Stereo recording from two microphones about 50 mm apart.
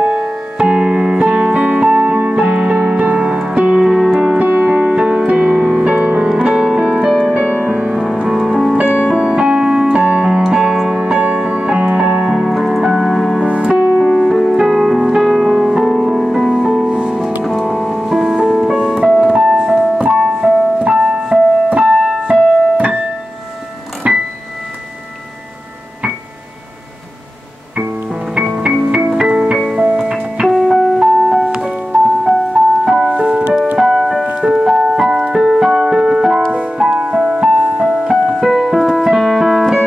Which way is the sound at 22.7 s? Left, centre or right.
Right.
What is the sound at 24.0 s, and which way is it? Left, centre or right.
Music, right.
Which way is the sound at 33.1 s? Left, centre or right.
Centre.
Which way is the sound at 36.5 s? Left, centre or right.
Right.